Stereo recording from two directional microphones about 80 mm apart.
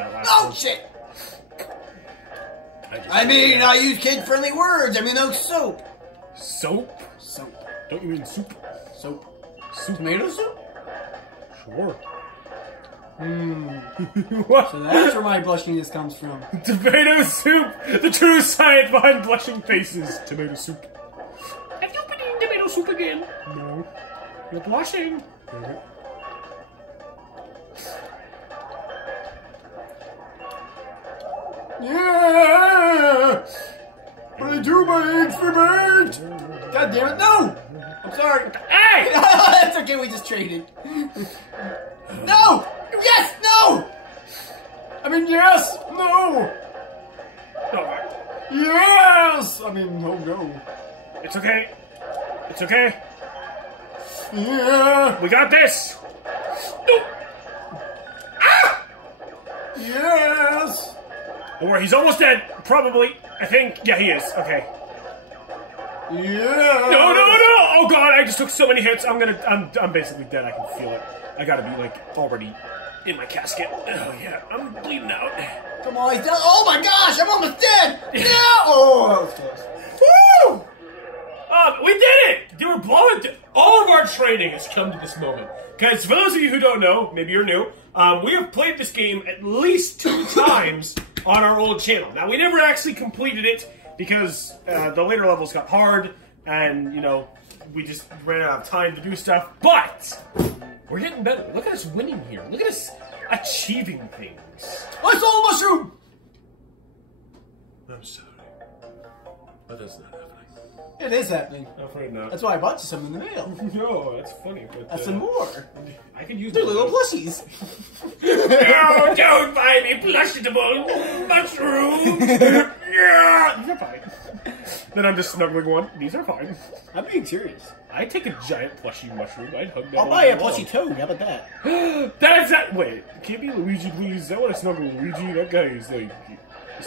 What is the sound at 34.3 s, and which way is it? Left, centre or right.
Speech, left.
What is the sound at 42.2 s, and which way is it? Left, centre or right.
Speech, left.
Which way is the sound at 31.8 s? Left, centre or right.
Left.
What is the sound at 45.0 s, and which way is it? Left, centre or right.
A woman's voice, left.